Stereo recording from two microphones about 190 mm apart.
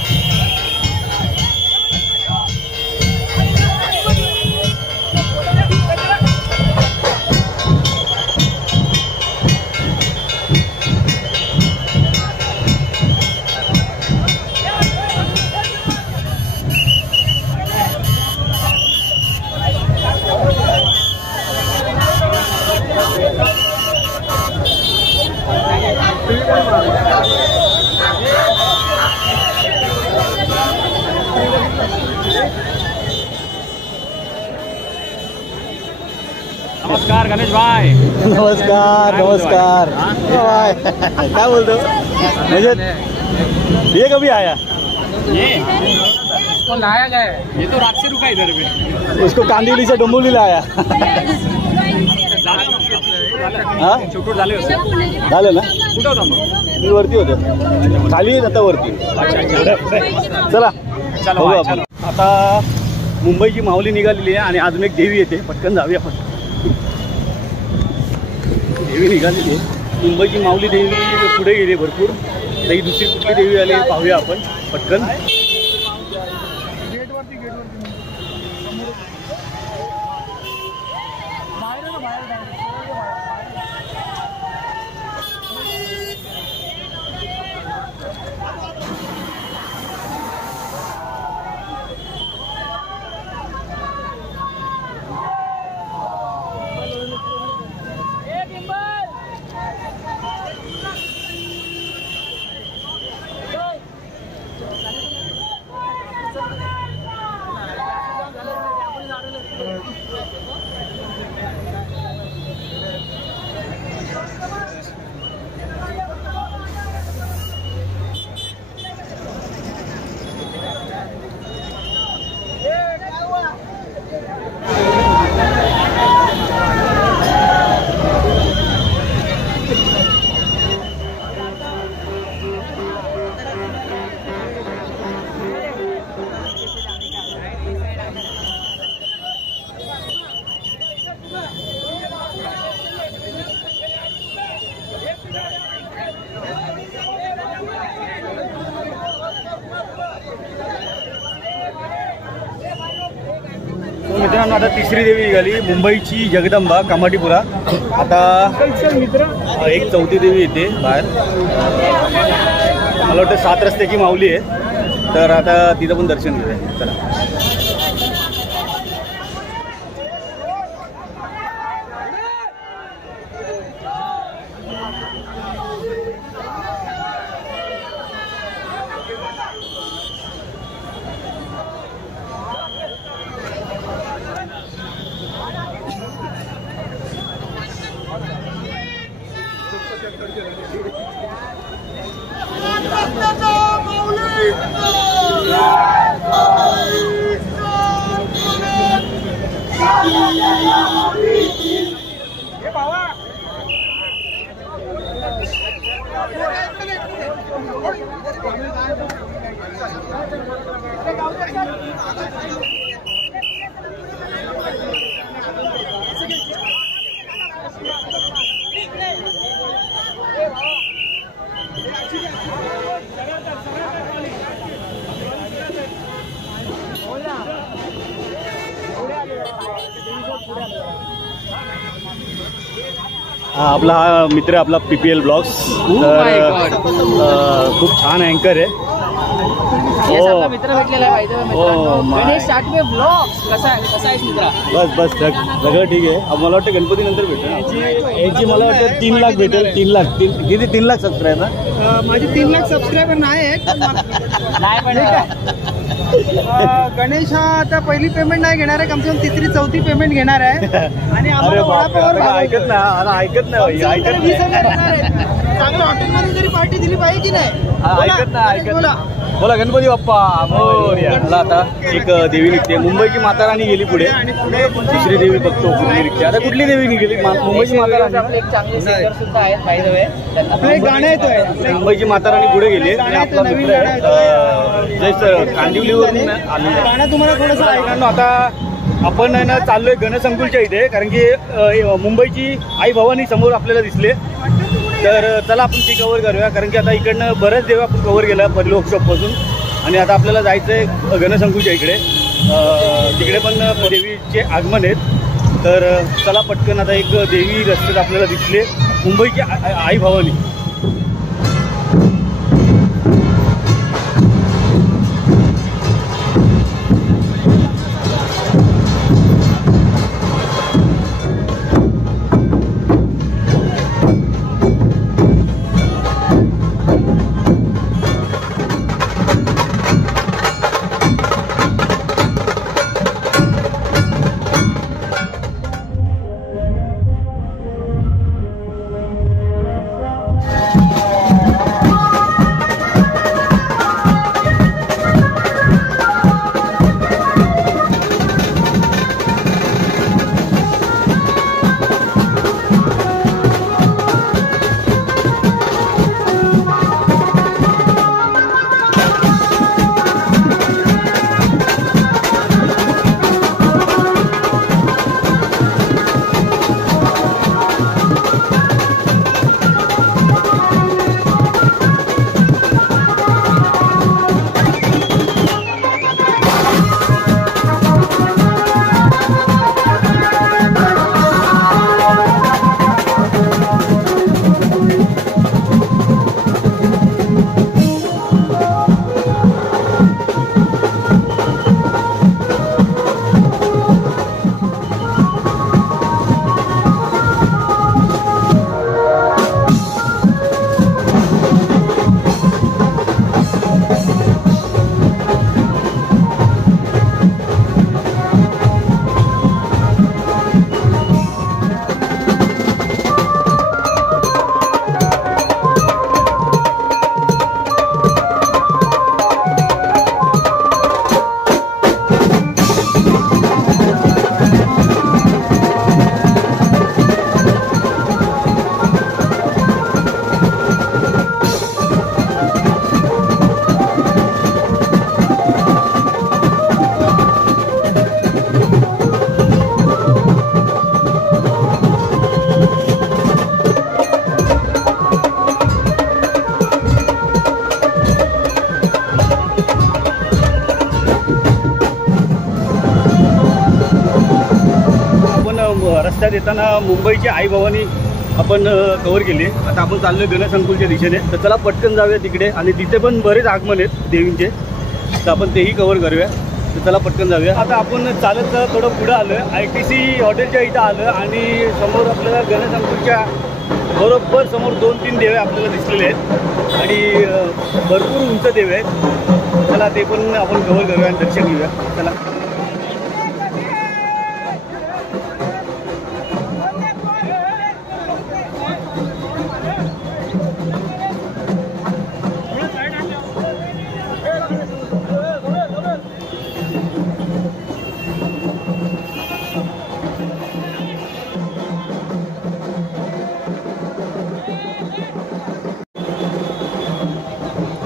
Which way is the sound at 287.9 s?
Centre (ahead or behind).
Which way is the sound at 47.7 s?
40° left (ahead or behind).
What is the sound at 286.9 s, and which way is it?
Speech, 45° left (ahead or behind).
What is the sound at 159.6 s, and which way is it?
A man's voice, centre (ahead or behind).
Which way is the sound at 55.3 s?
25° left (ahead or behind).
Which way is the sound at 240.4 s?
20° right (ahead or behind).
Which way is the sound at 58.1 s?
25° left (ahead or behind).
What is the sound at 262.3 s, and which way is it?
Speech, 10° right (ahead or behind).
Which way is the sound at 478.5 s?
5° right (ahead or behind).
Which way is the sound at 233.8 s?
5° left (ahead or behind).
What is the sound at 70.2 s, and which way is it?
Speech, 5° left (ahead or behind).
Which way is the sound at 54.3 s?
Centre (ahead or behind).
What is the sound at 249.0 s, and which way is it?
Speech, 35° left (ahead or behind).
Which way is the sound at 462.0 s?
10° left (ahead or behind).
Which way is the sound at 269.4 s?
Centre (ahead or behind).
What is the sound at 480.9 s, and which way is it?
Speech, 5° right (ahead or behind).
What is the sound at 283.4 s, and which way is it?
Speech, 55° left (ahead or behind).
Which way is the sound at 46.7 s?
20° left (ahead or behind).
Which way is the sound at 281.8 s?
5° right (ahead or behind).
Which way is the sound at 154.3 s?
5° right (ahead or behind).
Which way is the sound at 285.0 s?
Centre (ahead or behind).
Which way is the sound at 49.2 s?
20° left (ahead or behind).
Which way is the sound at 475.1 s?
Centre (ahead or behind).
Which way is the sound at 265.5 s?
30° left (ahead or behind).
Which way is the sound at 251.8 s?
50° right (ahead or behind).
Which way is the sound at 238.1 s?
10° left (ahead or behind).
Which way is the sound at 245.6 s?
25° right (ahead or behind).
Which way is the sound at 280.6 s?
50° left (ahead or behind).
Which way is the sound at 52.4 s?
35° left (ahead or behind).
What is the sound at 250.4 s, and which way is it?
Speech, 15° left (ahead or behind).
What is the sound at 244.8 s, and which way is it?
Speech, 15° right (ahead or behind).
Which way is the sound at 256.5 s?
20° right (ahead or behind).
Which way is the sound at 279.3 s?
30° right (ahead or behind).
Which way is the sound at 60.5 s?
15° left (ahead or behind).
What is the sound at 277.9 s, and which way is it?
Speech, 20° right (ahead or behind).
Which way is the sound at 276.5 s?
Centre (ahead or behind).